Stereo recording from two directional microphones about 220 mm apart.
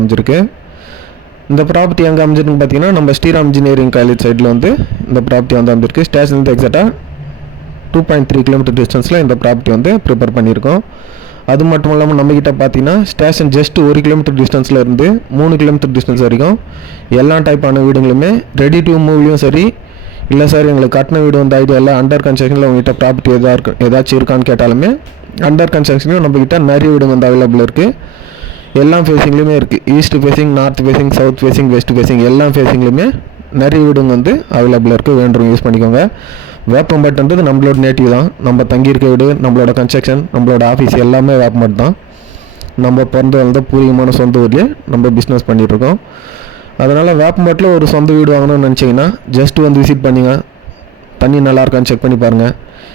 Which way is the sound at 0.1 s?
40° right (ahead or behind).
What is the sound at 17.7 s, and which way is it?
A man's voice, 40° right (ahead or behind).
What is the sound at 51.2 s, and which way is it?
A man's voice, 45° right (ahead or behind).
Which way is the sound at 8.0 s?
40° right (ahead or behind).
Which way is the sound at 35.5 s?
40° right (ahead or behind).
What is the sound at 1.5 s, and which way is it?
A man's voice, 45° right (ahead or behind).